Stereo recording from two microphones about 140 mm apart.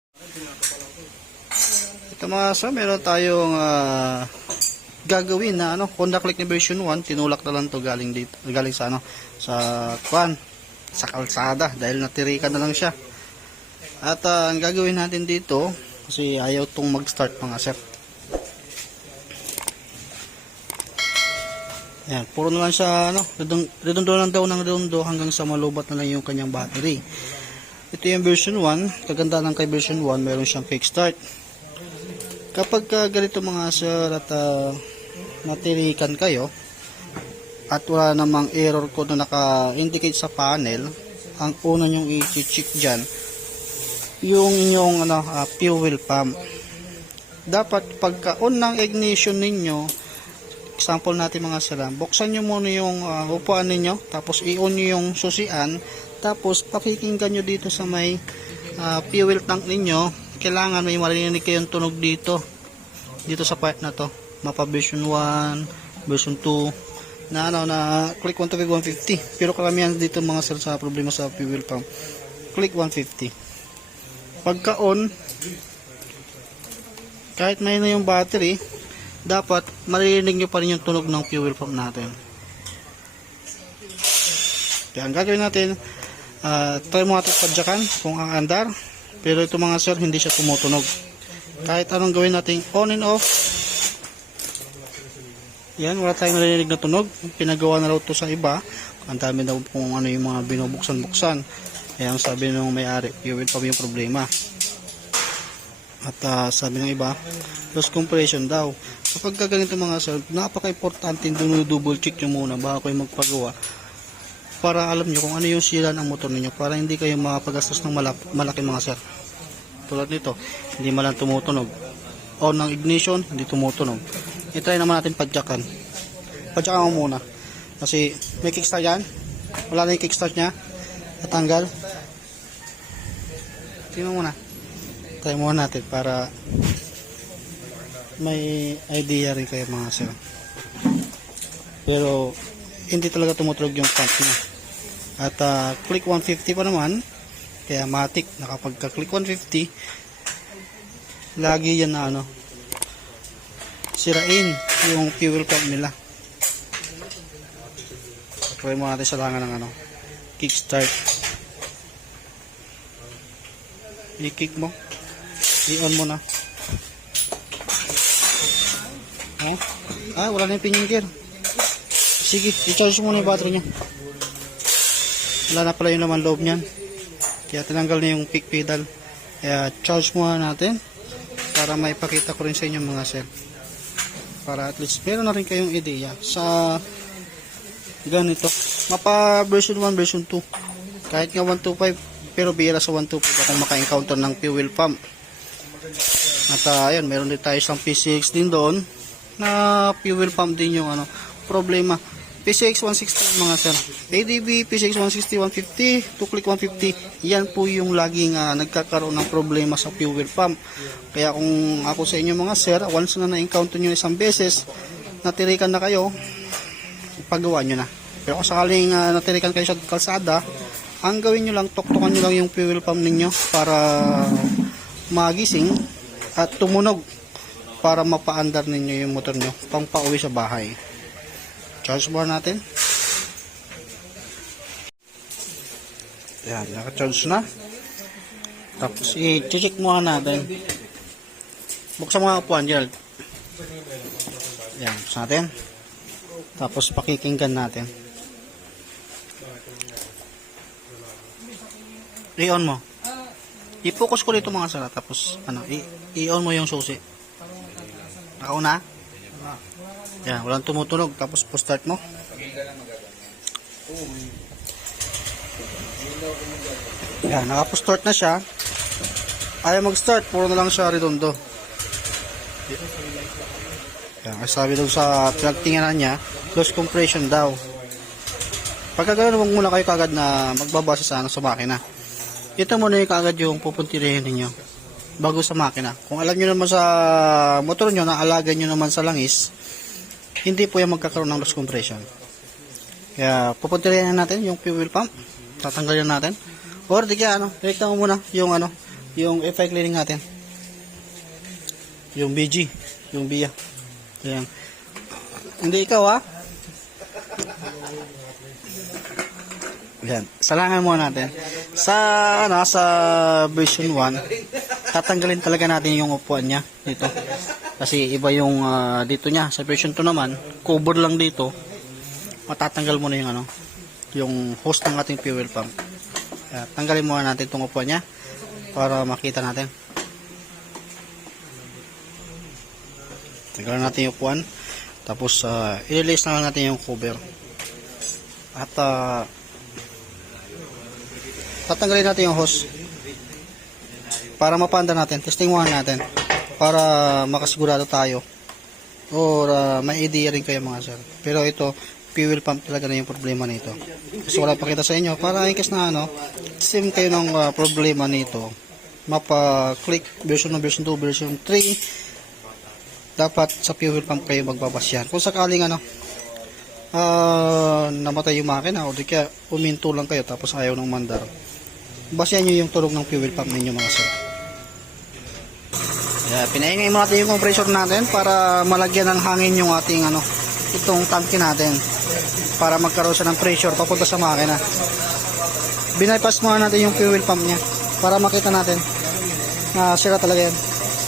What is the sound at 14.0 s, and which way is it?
A man's voice, 10° left (ahead or behind).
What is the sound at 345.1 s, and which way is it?
A man's voice, 15° left (ahead or behind).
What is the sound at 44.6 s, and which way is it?
A man's voice, 30° left (ahead or behind).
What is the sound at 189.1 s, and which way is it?
Speech, 20° left (ahead or behind).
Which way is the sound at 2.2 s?
15° left (ahead or behind).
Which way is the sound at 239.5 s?
45° left (ahead or behind).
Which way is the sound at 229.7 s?
Centre (ahead or behind).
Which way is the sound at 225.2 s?
20° left (ahead or behind).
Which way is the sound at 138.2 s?
75° left (ahead or behind).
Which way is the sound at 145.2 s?
15° left (ahead or behind).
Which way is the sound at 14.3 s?
Centre (ahead or behind).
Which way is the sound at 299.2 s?
45° right (ahead or behind).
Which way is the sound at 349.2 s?
20° left (ahead or behind).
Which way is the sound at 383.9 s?
Centre (ahead or behind).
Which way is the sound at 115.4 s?
15° left (ahead or behind).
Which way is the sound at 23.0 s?
10° left (ahead or behind).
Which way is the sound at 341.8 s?
20° left (ahead or behind).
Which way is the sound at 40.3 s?
25° left (ahead or behind).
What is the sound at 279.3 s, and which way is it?
A man's voice, centre (ahead or behind).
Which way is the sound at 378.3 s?
Centre (ahead or behind).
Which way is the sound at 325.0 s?
20° left (ahead or behind).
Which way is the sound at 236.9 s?
15° left (ahead or behind).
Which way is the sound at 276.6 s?
20° left (ahead or behind).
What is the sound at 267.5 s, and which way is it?
Speech, 15° left (ahead or behind).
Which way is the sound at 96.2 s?
15° left (ahead or behind).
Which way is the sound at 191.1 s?
35° left (ahead or behind).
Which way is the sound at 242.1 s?
30° left (ahead or behind).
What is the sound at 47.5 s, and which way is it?
A man's voice, 15° left (ahead or behind).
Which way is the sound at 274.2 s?
10° left (ahead or behind).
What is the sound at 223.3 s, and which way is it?
Speech, 10° right (ahead or behind).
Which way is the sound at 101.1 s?
15° left (ahead or behind).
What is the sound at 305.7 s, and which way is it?
Speech, 35° left (ahead or behind).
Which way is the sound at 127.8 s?
20° left (ahead or behind).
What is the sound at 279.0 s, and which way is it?
Speech, 15° left (ahead or behind).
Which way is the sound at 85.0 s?
Centre (ahead or behind).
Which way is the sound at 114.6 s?
10° left (ahead or behind).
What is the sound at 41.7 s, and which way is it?
Music, 60° left (ahead or behind).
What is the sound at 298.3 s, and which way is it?
Speech, 20° left (ahead or behind).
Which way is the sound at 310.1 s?
15° left (ahead or behind).